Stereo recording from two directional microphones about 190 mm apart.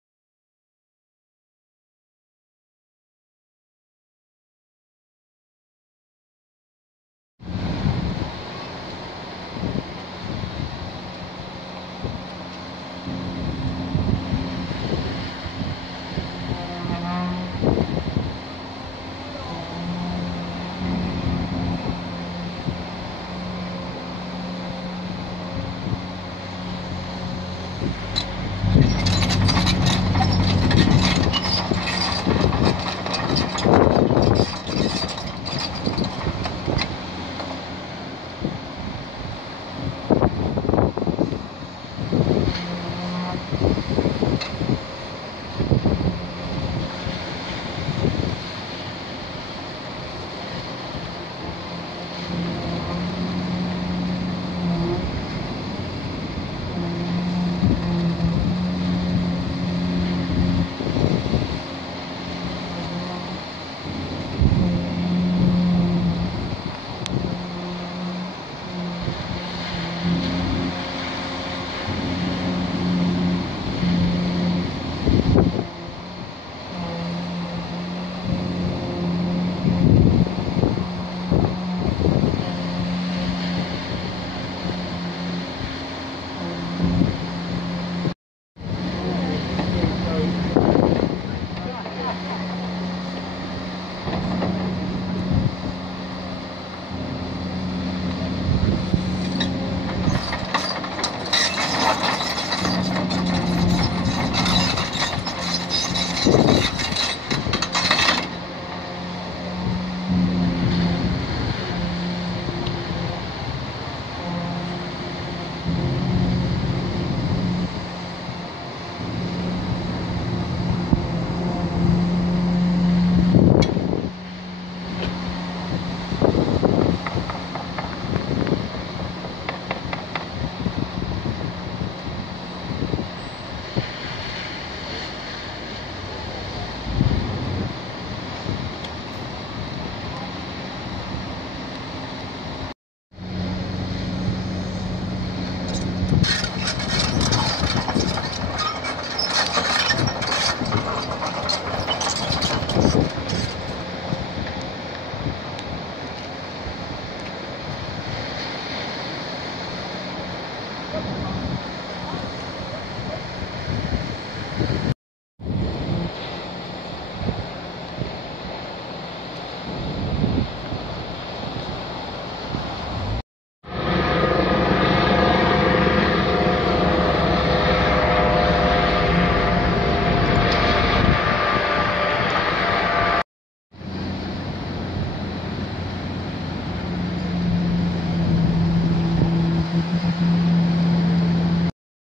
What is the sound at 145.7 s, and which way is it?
Vehicle, 15° right (ahead or behind).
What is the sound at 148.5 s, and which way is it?
Train, 15° right (ahead or behind).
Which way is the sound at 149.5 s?
15° right (ahead or behind).